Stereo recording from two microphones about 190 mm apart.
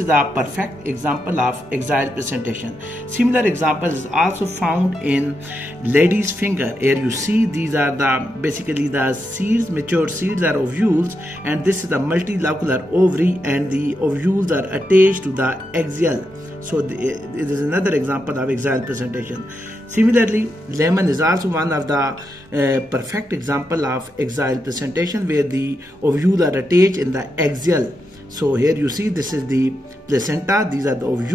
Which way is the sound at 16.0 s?
10° right (ahead or behind).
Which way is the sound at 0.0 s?
10° right (ahead or behind).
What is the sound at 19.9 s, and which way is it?
Speech, 10° right (ahead or behind).